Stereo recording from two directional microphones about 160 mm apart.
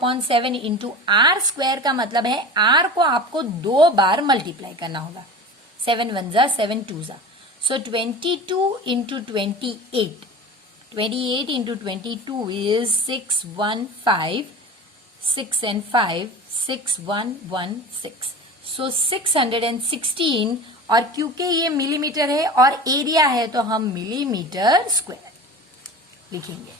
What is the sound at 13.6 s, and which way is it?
A woman's voice, 30° right (ahead or behind).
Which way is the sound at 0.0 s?
35° right (ahead or behind).